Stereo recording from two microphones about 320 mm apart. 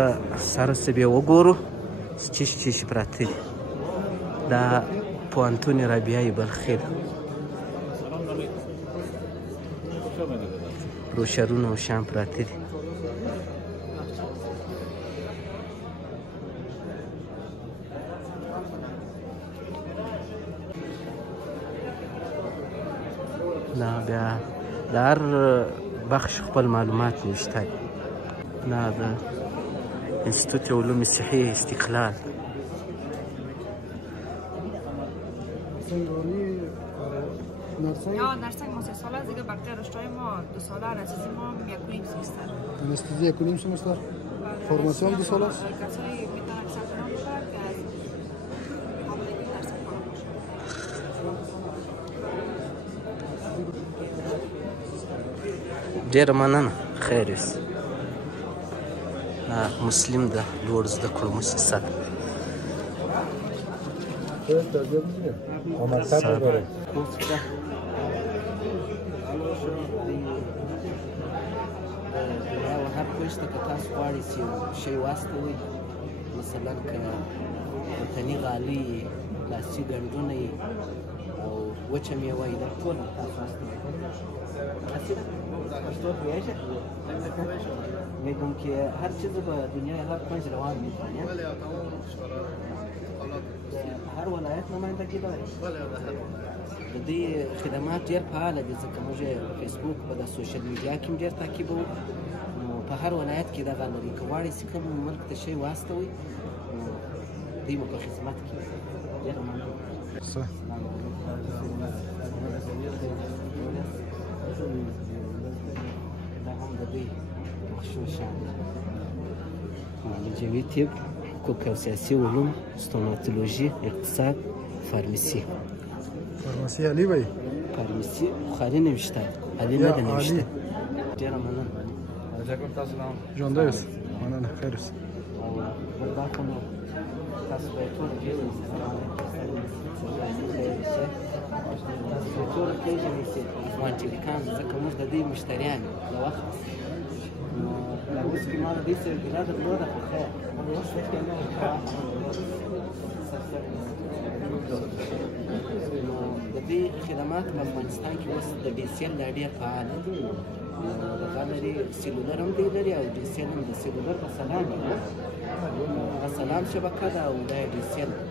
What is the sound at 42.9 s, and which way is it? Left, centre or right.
Speech, left.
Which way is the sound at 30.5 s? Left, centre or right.
Centre.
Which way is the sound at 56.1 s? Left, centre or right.
Centre.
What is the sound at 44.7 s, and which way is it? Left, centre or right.
Speech, left.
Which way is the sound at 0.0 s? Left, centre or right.
Centre.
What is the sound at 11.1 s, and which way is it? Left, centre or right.
A man's voice, centre.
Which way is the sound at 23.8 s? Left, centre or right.
Centre.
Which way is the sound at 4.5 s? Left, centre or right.
Centre.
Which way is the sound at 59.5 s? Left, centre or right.
Centre.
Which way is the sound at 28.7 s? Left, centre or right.
Centre.